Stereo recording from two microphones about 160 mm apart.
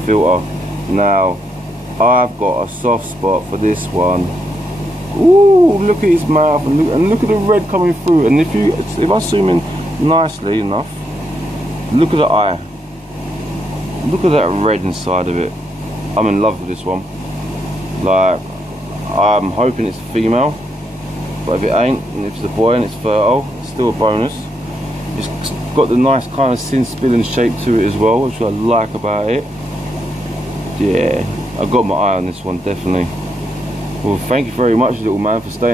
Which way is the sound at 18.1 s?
50° right (ahead or behind).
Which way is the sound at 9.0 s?
35° right (ahead or behind).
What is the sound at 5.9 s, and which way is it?
Speech, 60° right (ahead or behind).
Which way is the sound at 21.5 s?
45° right (ahead or behind).